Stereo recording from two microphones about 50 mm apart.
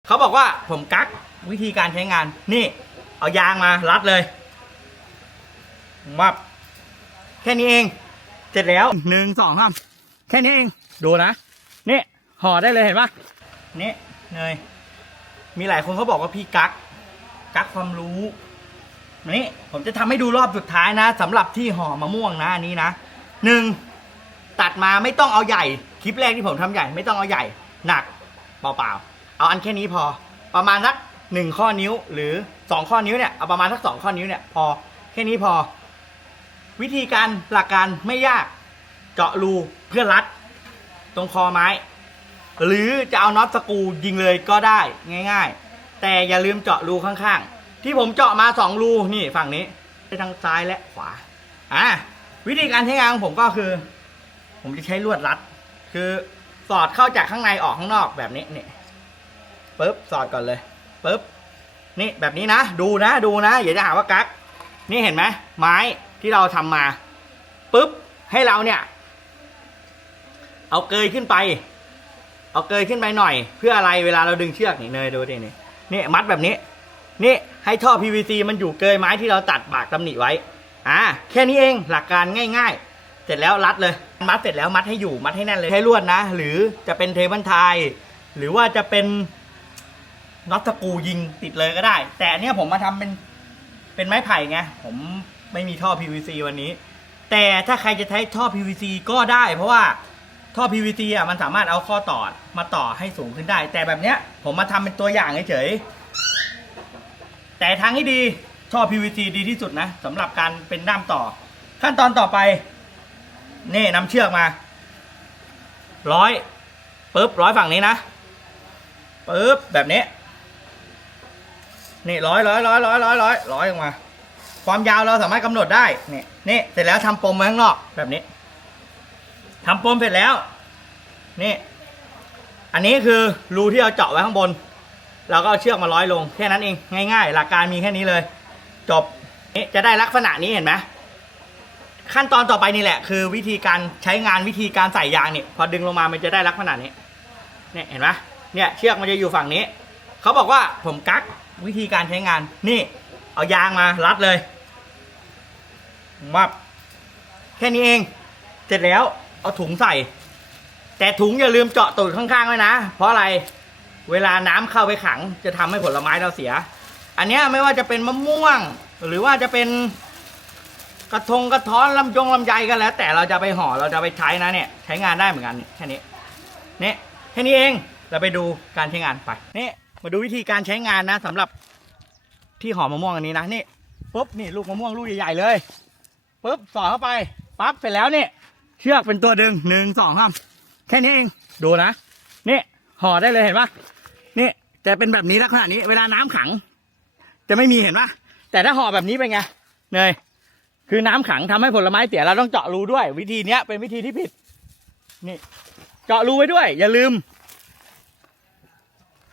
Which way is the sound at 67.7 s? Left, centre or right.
Centre.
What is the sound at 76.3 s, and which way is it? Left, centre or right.
A man's voice, centre.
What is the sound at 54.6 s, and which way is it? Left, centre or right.
A man's voice, centre.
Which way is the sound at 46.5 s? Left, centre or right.
Centre.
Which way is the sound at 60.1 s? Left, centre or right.
Centre.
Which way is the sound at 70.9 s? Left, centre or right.
Centre.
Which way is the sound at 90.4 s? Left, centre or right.
Centre.